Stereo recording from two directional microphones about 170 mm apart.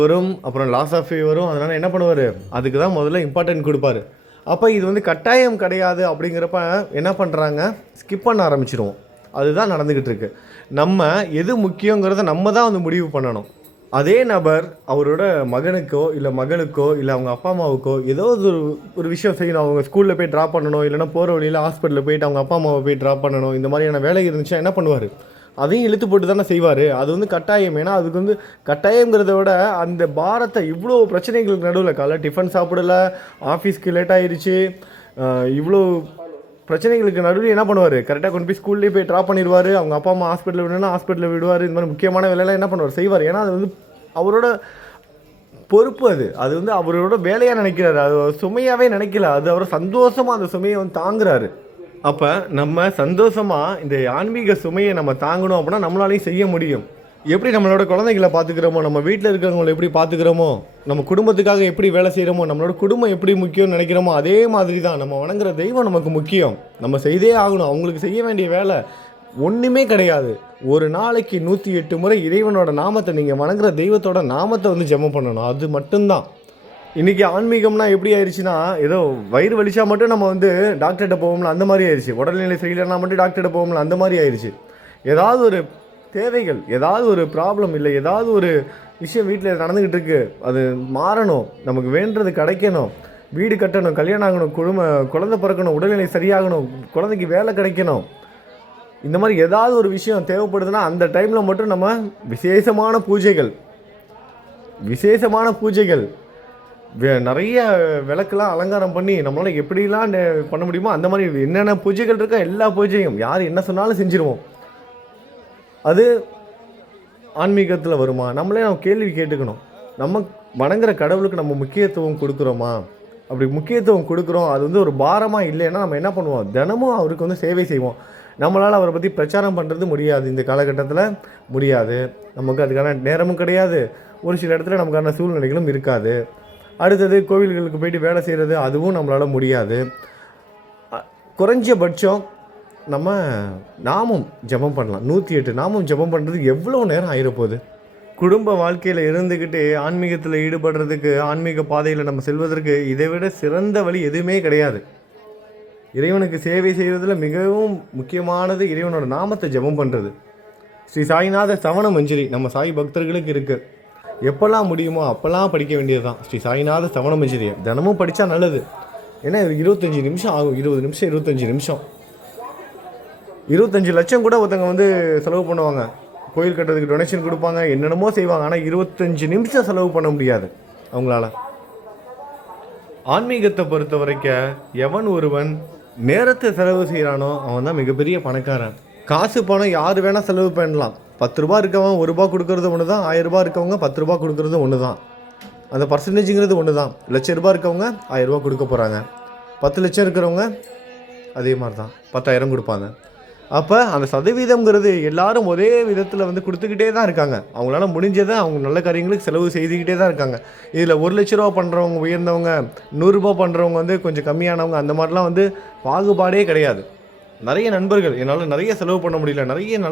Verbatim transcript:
வரும், அப்புறம் loss of ஃபீ வரும். அதனால் என்ன பண்ணுவார், அதுக்கு தான் முதல்ல இம்பார்ட்டன்ட் கொடுப்பார். அப்போ இது வந்து கட்டாயம் கிடையாது அப்படிங்கிறப்ப என்ன பண்ணுறாங்க, ஸ்கிப் பண்ண ஆரம்பிச்சிடுவோம். அதுதான் நடந்துக்கிட்டு இருக்கு. நம்ம எது முக்கியங்கிறத நம்ம தான் வந்து முடிவு பண்ணணும். அதே நபர் அவரோட மகனுக்கோ இல்லை மகளுக்கோ இல்லை அவங்க அப்பா அம்மாவுக்கோ ஏதோ ஒரு ஒரு விஷயம் செய்யணும், அவங்க ஸ்கூலில் போய் ட்ராப் பண்ணணும், இல்லைனா போகிற வழியில் ஹாஸ்பிட்டலில் போயிட்டு அவங்க அப்பா அம்மாவை போய் ட்ராப் பண்ணணும், இந்த மாதிரியான வேலை இருந்துச்சுன்னா என்ன பண்ணுவார், அதையும் இழுத்து போட்டு தானே செய்வார். அது வந்து கட்டாயம். ஏன்னா அதுக்கு வந்து கட்டாயங்கிறத விட அந்த பாரத்தை இவ்வளோ பிரச்சனைகளுக்கு நடுவில், காலை டிஃபன் சாப்பிடலை, ஆஃபீஸ்க்கு லேட் ஆகிடுச்சு, இவ்வளோ பிரச்சனைகளுக்கு நடுவில் என்ன பண்ணுவார், கரெக்டாக கொண்டு போய் ஸ்கூல்லேயே போய் ட்ராப் பண்ணிடுவார். அவங்க அப்பா அம்மா ஹாஸ்பிட்டலில் விடணும்னா ஹாஸ்பிட்டலில் விடுவார். இந்த மாதிரி முக்கியமான வேலையெல்லாம் என்ன பண்ணுவார், செய்வார். ஏன்னா அது வந்து அவரோட பொறுப்பு. அது அது வந்து அவரோட வேலையாக நினைக்கிறாரு, அது சுமையாகவே நினைக்கல. அது அவர் சந்தோஷமாக அந்த சுமையை வந்து தாங்குறாரு. அப்போ நம்ம சந்தோஷமாக இந்த ஆன்மீக சுமையை நம்ம தாங்கணும் அப்படின்னா நம்மளாலையும் செய்ய முடியும். எப்படி நம்மளோட குழந்தைகளை பார்த்துக்கிறோமோ, நம்ம வீட்டில் இருக்கிறவங்களை எப்படி பார்த்துக்கிறோமோ, நம்ம குடும்பத்துக்காக எப்படி வேலை செய்கிறோமோ, நம்மளோட குடும்பம் எப்படி முக்கியம்னு நினைக்கிறோமோ, அதே மாதிரி தான் நம்ம வணங்குற தெய்வம் நமக்கு முக்கியம். நம்ம செய்தே ஆகணும். அவங்களுக்கு செய்ய வேண்டிய வேலை ஒன்றுமே கிடையாது. ஒரு நாளைக்கு நூற்றி எட்டு முறை இறைவனோட நாமத்தை, நீங்கள் வணங்குற தெய்வத்தோட நாமத்தை வந்து ஜெபம் பண்ணணும். அது மட்டும்தான். இன்றைக்கி ஆன்மீகம்னா எப்படி ஆயிடுச்சுன்னா, ஏதோ வயிறு வலிச்சா மட்டும் நம்ம வந்து டாக்டர்கிட்ட போவோம்ல, அந்த மாதிரி ஆயிடுச்சு. உடல்நிலை சரியில்லைன்னா மட்டும் டாக்டர்கிட்ட போவோம்ல, அந்த மாதிரி ஆயிடுச்சு. ஏதாவது ஒரு தேவைகள், ஏதாவது ஒரு ப்ராப்ளம், இல்லை ஏதாவது ஒரு விஷயம் வீட்டில் நடந்துக்கிட்டு இருக்குது, அது மாறணும், நமக்கு வேண்டது கிடைக்கணும், வீடு கட்டணும், கல்யாணம் ஆகணும், குடும்ப குழந்தை பிறக்கணும், உடல்நிலை சரியாகணும், குழந்தைக்கு வேலை கிடைக்கணும், இந்த மாதிரி ஏதாவது ஒரு விஷயம் தேவைப்படுதுன்னா அந்த டைமில் மட்டும் நம்ம விசேஷமான பூஜைகள் விசேஷமான பூஜைகள் நிறைய விளக்கெல்லாம் அலங்காரம் பண்ணி நம்மளால் எப்படிலாம் பண்ண முடியுமோ அந்த மாதிரி என்னென்ன பூஜைகள் இருக்கோ எல்லா பூஜையும் யார் என்ன சொன்னாலும் செஞ்சுருவோம். அது ஆன்மீகத்தில் வருமா? நம்மளே நம்ம கேள்வி கேட்டுக்கணும். நம்ம வணங்குற கடவுளுக்கு நம்ம முக்கியத்துவம் கொடுக்குறோமா? அப்படி முக்கியத்துவம் கொடுக்குறோம், அது வந்து ஒரு பாரமாக இல்லைன்னா நம்ம என்ன பண்ணுவோம், தினமும் அவருக்கு வந்து சேவை செய்வோம். நம்மளால் அவரை பற்றி பிரச்சாரம் பண்ணுறது முடியாது, இந்த காலகட்டத்தில் முடியாது. நமக்கு அதுக்கான நேரமும் கிடையாது, ஒரு சில இடத்துல நமக்கான சூழ்நிலைகளும் இருக்காது. அடுத்தது கோவில்களுக்கு போயிட்டு வேலை செய்கிறது, அதுவும் நம்மளால் முடியாது. குறைஞ்சபட்சம் நம்ம நாமம் ஜெபம் பண்ணலாம். நூற்றி எட்டு நாமம் ஜெபம் பண்ணுறதுக்கு எவ்வளோ நேரம் ஆகிடப்போகுது? குடும்ப வாழ்க்கையில் இருந்துக்கிட்டு ஆன்மீகத்தில் ஈடுபடுறதுக்கு, ஆன்மீக பாதையில் நம்ம செல்வதற்கு இதை விட சிறந்த வழி எதுவுமே கிடையாது. இறைவனுக்கு சேவை செய்வதில் மிகவும் முக்கியமானது இறைவனோட நாமத்தை ஜெபம் பண்ணுறது. ஸ்ரீ சாய்நாத சவண மஞ்சரி நம்ம சாய் பக்தர்களுக்கு இருக்குது. எப்போல்லாம் முடியுமோ அப்போல்லாம் படிக்க வேண்டியது தான் ஸ்ரீ சாய்நாத சவண மஞ்சரியை. தினமும் படித்தா நல்லது. ஏன்னா இருபத்தஞ்சி நிமிஷம் ஆகும், இருபது நிமிஷம் இருபத்தஞ்சி நிமிஷம் இருபத்தஞ்சி லட்சம் கூட ஒருத்தங்க வந்து செலவு பண்ணுவாங்க, கோயில் கட்டுறதுக்கு டொனேஷன் கொடுப்பாங்க, என்னென்னமோ செய்வாங்க. ஆனால் இருபத்தஞ்சி நிமிஷம் செலவு பண்ண முடியாது அவங்களால. ஆன்மீகத்தை பொறுத்த வரைக்கும் எவன் ஒருவன் நேரத்தை செலவு செய்கிறானோ அவன் தான் மிகப்பெரிய பணக்காரன். காசு பணம் யார் வேணால் செலவு பண்ணலாம். பத்து ரூபா இருக்கவன் ஒரு ரூபா கொடுக்குறது ஒன்று தான், ஆயிரம் ரூபா இருக்கவங்க பத்து ரூபா கொடுக்குறது ஒன்று தான். அந்த பர்சன்டேஜுங்கிறது ஒன்று தான். லட்ச ரூபா இருக்கவங்க ஆயிரம் ரூபா கொடுக்க போகிறாங்க, பத்து லட்சம் இருக்கிறவங்க அதே மாதிரி தான் பத்தாயிரம் கொடுப்பாங்க. அப்போ அந்த சதவீதம்ங்கிறது எல்லாரும் ஒரே விதத்தில் வந்து கொடுத்துக்கிட்டே தான் இருக்காங்க. அவங்களால முடிஞ்சதை அவங்க நல்ல காரியங்களுக்கு செலவு செய்துக்கிட்டே தான் இருக்காங்க. இதில் ஒரு லட்ச ரூபா பண்ணுறவங்க உயர்ந்தவங்க, நூறுரூபா பண்ணுறவங்க வந்து கொஞ்சம் கம்மியானவங்க, அந்த மாதிரிலாம் வந்து பாகுபாடே கிடையாது. நிறைய நண்பர்கள் என்னால் நிறைய செலவு பண்ண முடியல, நிறைய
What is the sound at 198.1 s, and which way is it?
A man's voice, 20° left (ahead or behind).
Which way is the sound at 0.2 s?
25° left (ahead or behind).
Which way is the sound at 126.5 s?
10° left (ahead or behind).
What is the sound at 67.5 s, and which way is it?
A man's voice, 45° left (ahead or behind).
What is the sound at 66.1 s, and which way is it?
A man's voice, 40° left (ahead or behind).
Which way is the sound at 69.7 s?
35° left (ahead or behind).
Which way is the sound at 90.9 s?
15° left (ahead or behind).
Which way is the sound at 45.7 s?
15° left (ahead or behind).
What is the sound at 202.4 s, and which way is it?
A man's voice, 20° left (ahead or behind).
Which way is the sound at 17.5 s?
15° left (ahead or behind).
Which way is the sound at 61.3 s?
35° left (ahead or behind).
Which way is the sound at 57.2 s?
10° right (ahead or behind).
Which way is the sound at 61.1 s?
20° left (ahead or behind).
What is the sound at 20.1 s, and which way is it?
A man's voice, 15° left (ahead or behind).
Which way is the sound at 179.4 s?
20° left (ahead or behind).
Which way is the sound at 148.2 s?
10° right (ahead or behind).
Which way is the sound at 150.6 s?
25° left (ahead or behind).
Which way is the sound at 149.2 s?
20° left (ahead or behind).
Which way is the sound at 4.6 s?
10° left (ahead or behind).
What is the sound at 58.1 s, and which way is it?
A man's voice, 20° left (ahead or behind).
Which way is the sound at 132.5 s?
10° left (ahead or behind).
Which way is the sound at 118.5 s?
10° left (ahead or behind).